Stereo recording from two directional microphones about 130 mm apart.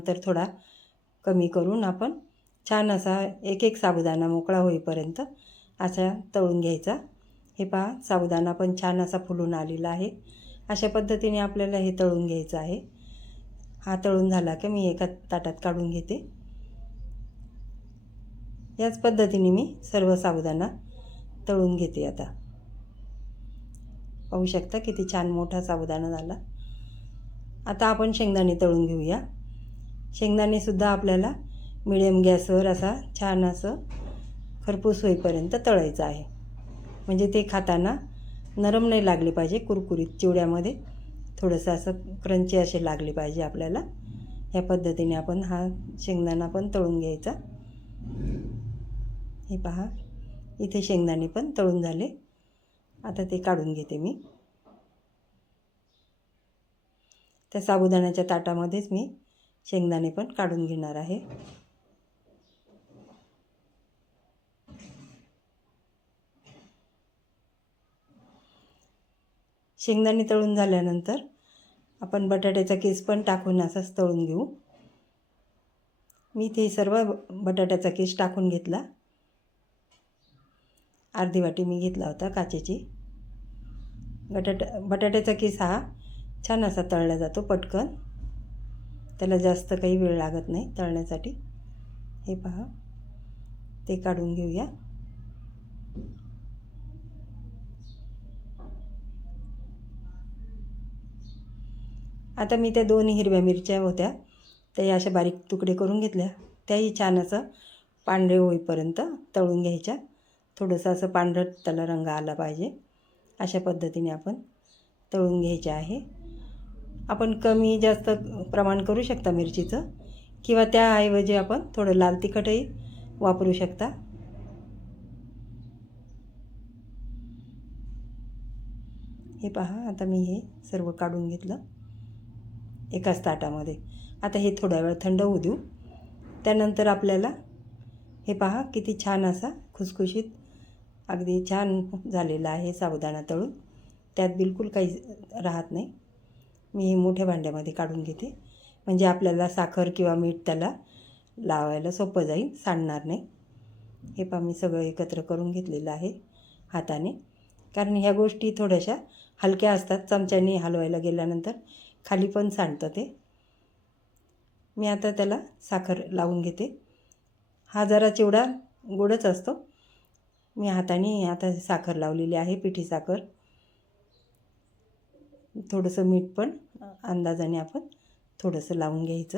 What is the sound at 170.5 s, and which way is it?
A woman's voice, 20° left (ahead or behind).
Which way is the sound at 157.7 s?
25° left (ahead or behind).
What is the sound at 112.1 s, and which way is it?
A woman's voice, 10° left (ahead or behind).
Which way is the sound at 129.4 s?
15° left (ahead or behind).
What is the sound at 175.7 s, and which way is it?
A woman's voice, 15° left (ahead or behind).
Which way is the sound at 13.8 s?
20° left (ahead or behind).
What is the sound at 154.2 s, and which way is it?
A woman's voice, 20° left (ahead or behind).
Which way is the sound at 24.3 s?
20° left (ahead or behind).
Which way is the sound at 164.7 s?
25° left (ahead or behind).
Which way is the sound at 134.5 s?
20° left (ahead or behind).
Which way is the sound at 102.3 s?
20° left (ahead or behind).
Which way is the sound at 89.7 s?
20° left (ahead or behind).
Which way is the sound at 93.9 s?
20° left (ahead or behind).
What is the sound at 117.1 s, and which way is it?
A woman's voice, 10° left (ahead or behind).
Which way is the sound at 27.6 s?
20° left (ahead or behind).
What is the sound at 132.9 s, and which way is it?
A woman's voice, 20° left (ahead or behind).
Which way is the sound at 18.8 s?
20° left (ahead or behind).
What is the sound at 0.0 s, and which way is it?
A woman's voice, 15° left (ahead or behind).